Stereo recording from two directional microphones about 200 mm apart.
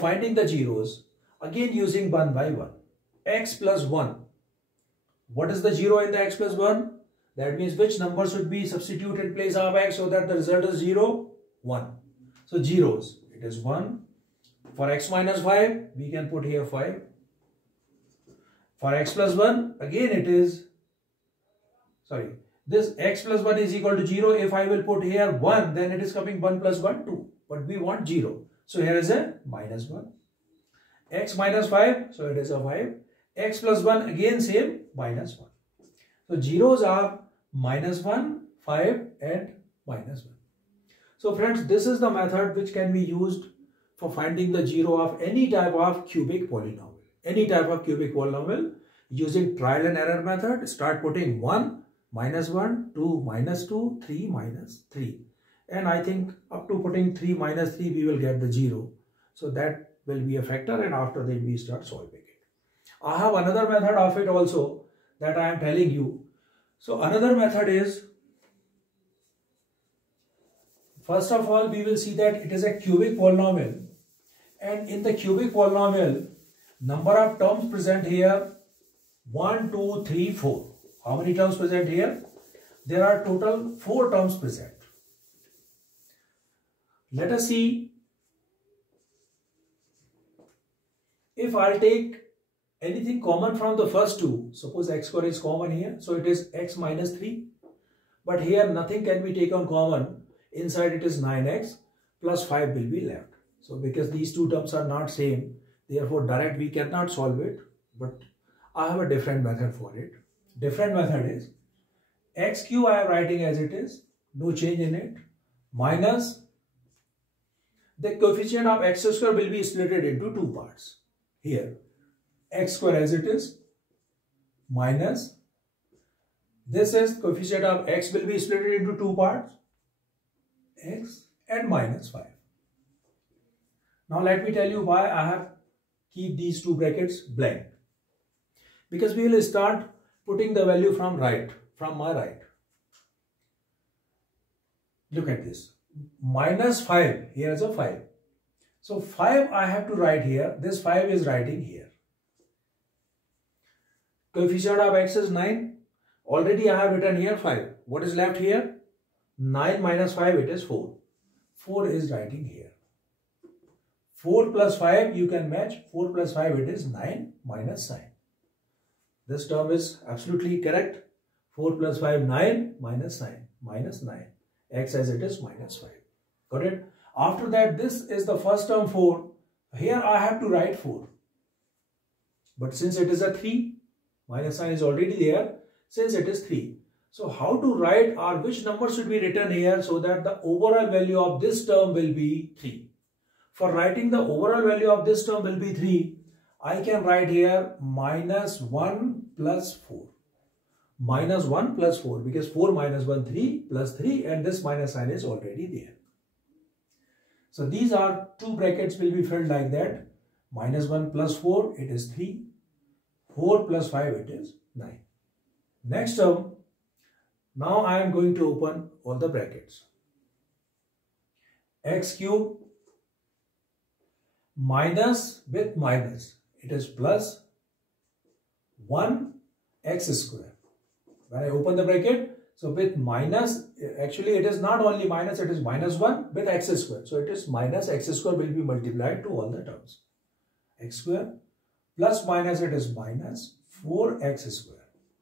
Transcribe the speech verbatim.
Finding the zeros, again using one by one. X plus one. What is the zero in the x plus one? That means which number should be substituted in place of x so that the result is zero? one. So zeros, it is one. For x minus five, we can put here five. For x plus one, again it is, sorry, this x plus one is equal to zero. If I will put here one, then it is coming one plus one, two. But we want zero. So here is a minus one. X minus five, so it is a five. X plus one, again same, minus one. So zeros are minus one, five and minus one. So friends, this is the method which can be used for finding the zero of any type of cubic polynomial. Any type of cubic polynomial, using trial and error method, start putting one, minus one, two, minus two, three, minus three. And I think up to putting three minus three, we will get the zero. So that will be a factor, and after that we start solving it. I have another method of it also that I am telling you. So another method is, first of all, we will see that it is a cubic polynomial. And in the cubic polynomial, number of terms present here, one, two, three, four. How many terms present here? There are total four terms present. Let us see. If I'll take anything common from the first two, suppose x square is common here, so it is x minus three. But here nothing can be taken common. Inside it is nine x plus five will be left. So because these two terms are not same, therefore direct we cannot solve it. But I have a different method for it. Different method is x cube I am writing as it is, no change in it, minus the coefficient of x square will be split into two parts. Here x square as it is, minus this is coefficient of x will be split into two parts, x and minus five. Now let me tell you why I have keep these two brackets blank. Because we will start putting the value from right, from my right. Look at this. Minus five, here is a five. So five I have to write here. This five is writing here. Coefficient of x is nine. Already I have written here five. What is left here? nine minus five, it is four. four is writing here. four plus five, you can match. four plus five, it is nine minus nine. This term is absolutely correct. four plus five, nine minus nine. Minus nine. X as it is minus five. Got it? After that, this is the first term four. Here I have to write four. But since it is a three, minus nine is already there. Since it is three. So how to write or which number should be written here so that the overall value of this term will be three. For writing the overall value of this term will be three, I can write here minus one plus four. Minus one plus four, because four minus one, three plus three, and this minus sign is already there. So these are two brackets will be filled like that. Minus one plus four, it is three. four plus five, it is nine. Next term, now I am going to open all the brackets. X cube minus with minus, it is plus one x square. When I open the bracket, so with minus, actually it is not only minus, it is minus one with x square. So it is minus x square will be multiplied to all the terms. X square plus minus, it is minus four x square.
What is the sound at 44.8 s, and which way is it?
A man's voice, 20° left (ahead or behind).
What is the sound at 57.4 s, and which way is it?
A man's voice, 15° left (ahead or behind).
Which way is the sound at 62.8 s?
15° left (ahead or behind).